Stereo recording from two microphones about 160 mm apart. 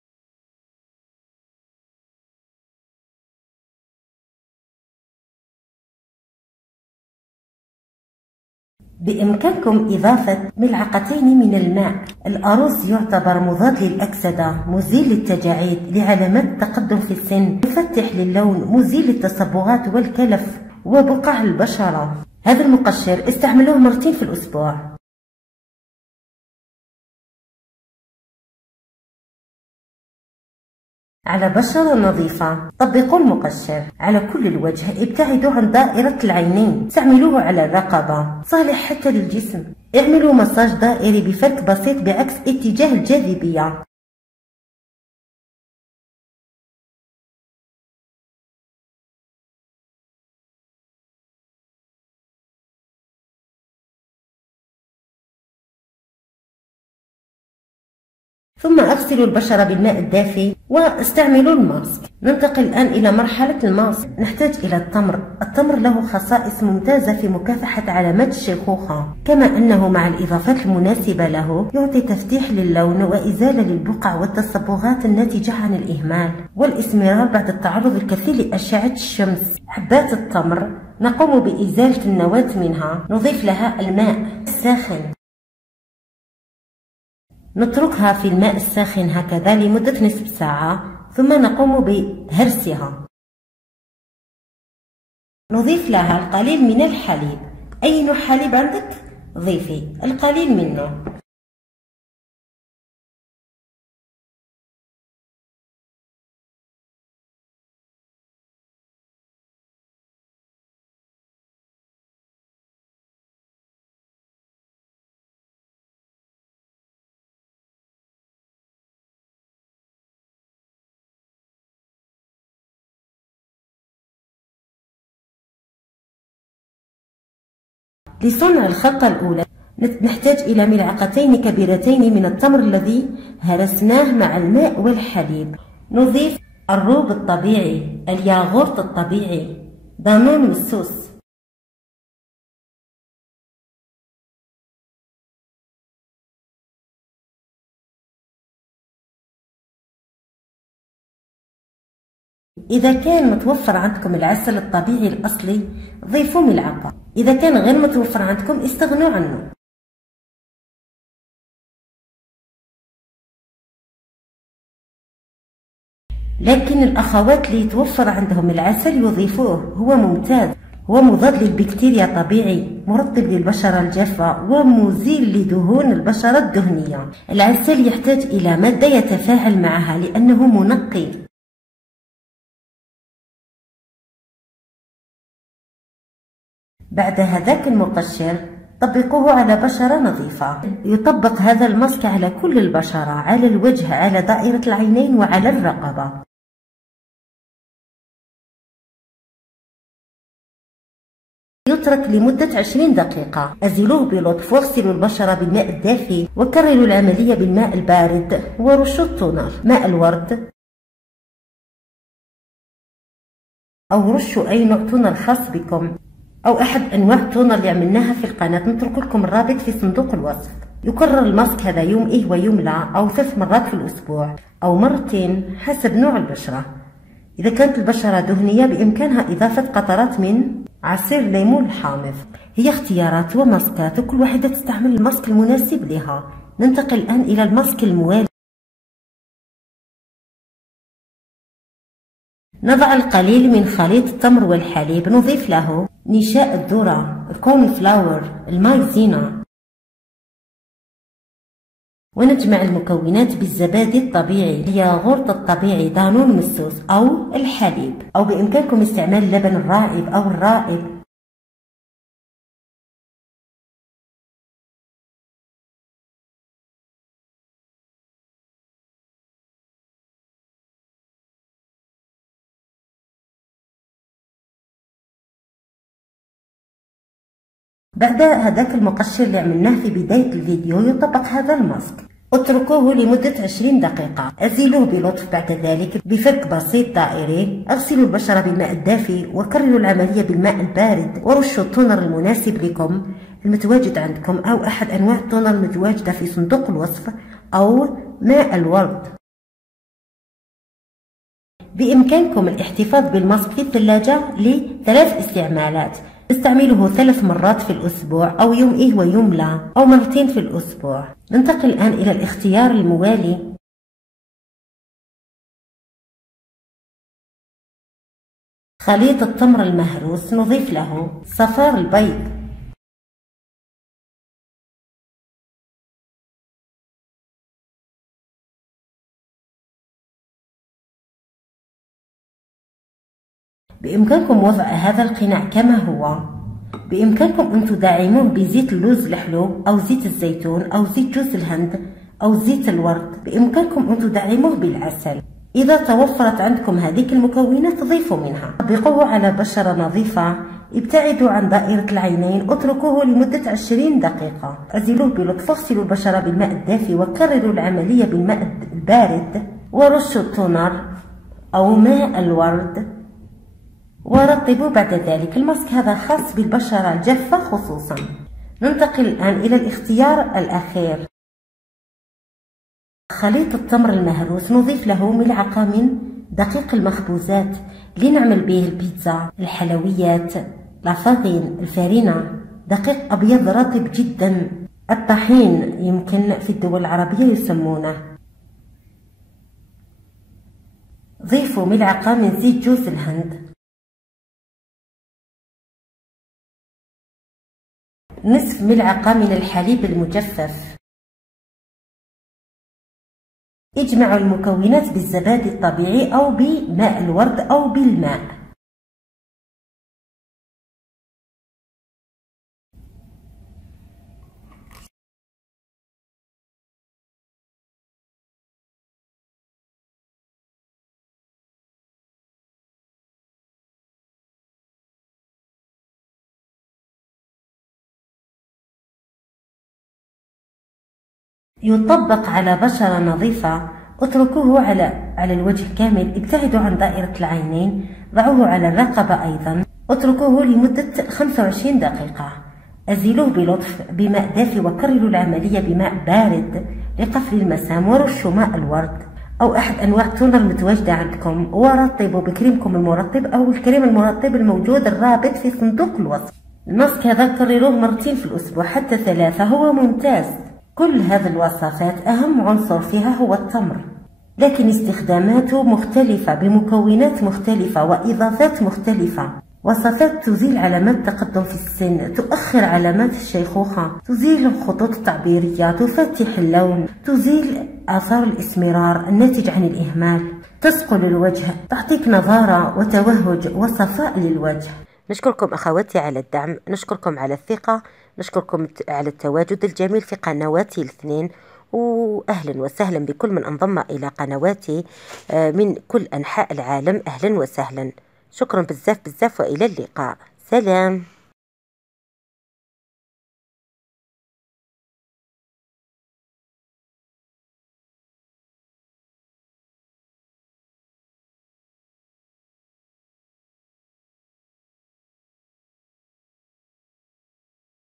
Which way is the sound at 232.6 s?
30° left (ahead or behind).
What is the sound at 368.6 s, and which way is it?
A woman's voice, 10° left (ahead or behind).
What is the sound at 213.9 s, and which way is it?
A woman's voice, 10° left (ahead or behind).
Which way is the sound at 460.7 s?
20° left (ahead or behind).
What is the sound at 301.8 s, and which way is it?
A woman's voice, 30° left (ahead or behind).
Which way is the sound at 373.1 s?
20° left (ahead or behind).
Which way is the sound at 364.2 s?
10° left (ahead or behind).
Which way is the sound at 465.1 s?
15° left (ahead or behind).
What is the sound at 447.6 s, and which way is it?
A woman's voice, 5° left (ahead or behind).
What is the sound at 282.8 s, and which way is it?
A woman's voice, 25° left (ahead or behind).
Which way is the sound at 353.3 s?
20° left (ahead or behind).